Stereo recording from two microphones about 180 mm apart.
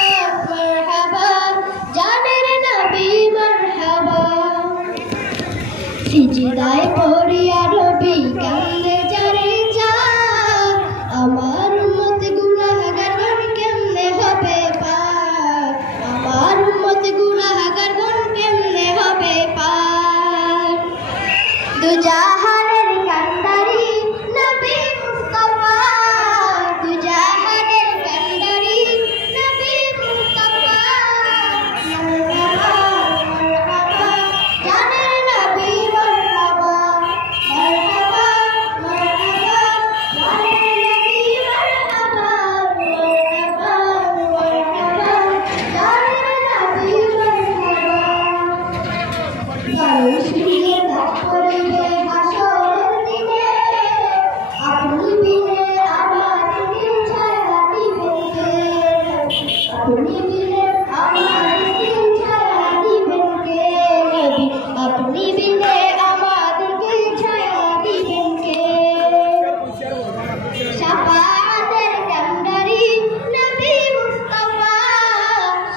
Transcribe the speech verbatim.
সিজদায় পড়িয়া রবি কান্দে যারে যা আমার উম্মত গুনাহগার গণ কেমনে হবে পার আমার উম্মত গুনাহগার গণ কেমনে হবে পার দুজাহানের কান্ডারি নবী মুস্তাফা দুজাহানের কান্ডারি নবী মুস্তাফা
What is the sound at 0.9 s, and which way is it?
Child singing, 25° right (ahead or behind).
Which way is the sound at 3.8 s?
30° right (ahead or behind).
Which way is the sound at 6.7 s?
35° right (ahead or behind).